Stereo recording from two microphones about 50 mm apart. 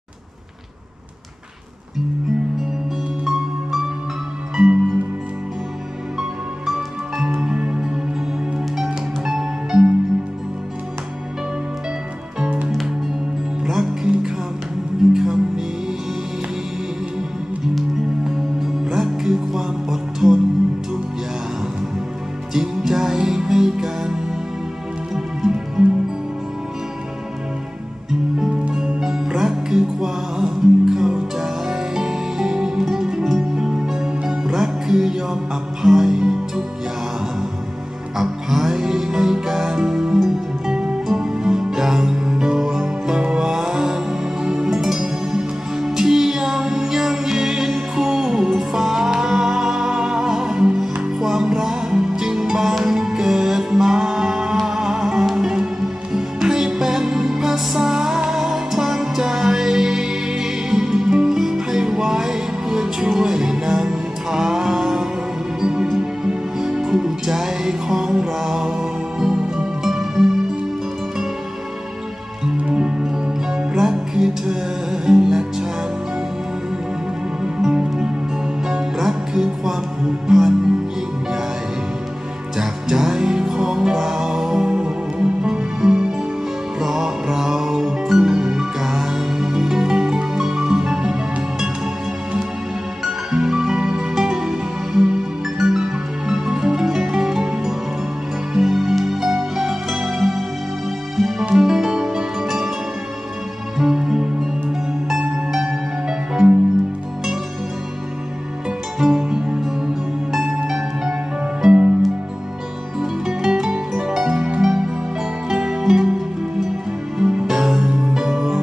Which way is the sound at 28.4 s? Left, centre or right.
Centre.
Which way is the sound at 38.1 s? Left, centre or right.
Centre.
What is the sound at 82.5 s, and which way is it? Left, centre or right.
Music, centre.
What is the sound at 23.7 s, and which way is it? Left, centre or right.
Music, centre.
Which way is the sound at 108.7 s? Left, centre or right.
Centre.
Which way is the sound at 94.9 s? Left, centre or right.
Centre.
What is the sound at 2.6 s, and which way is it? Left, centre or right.
Music, centre.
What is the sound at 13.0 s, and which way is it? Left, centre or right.
Music, centre.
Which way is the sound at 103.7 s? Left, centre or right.
Centre.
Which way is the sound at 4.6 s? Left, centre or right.
Right.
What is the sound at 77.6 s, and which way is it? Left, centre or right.
Music, centre.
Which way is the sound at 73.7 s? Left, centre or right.
Centre.